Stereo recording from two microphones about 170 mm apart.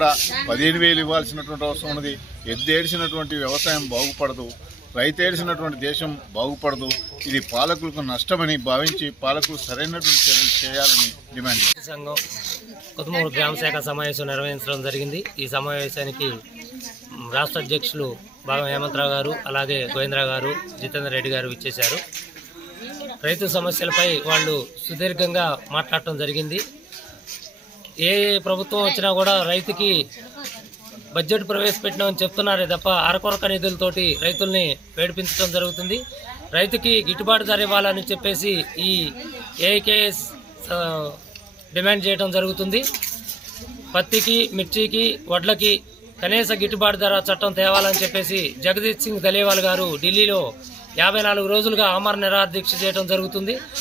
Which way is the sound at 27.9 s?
5° left (ahead or behind).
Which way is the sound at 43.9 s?
5° left (ahead or behind).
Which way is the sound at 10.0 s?
30° left (ahead or behind).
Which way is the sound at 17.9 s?
5° left (ahead or behind).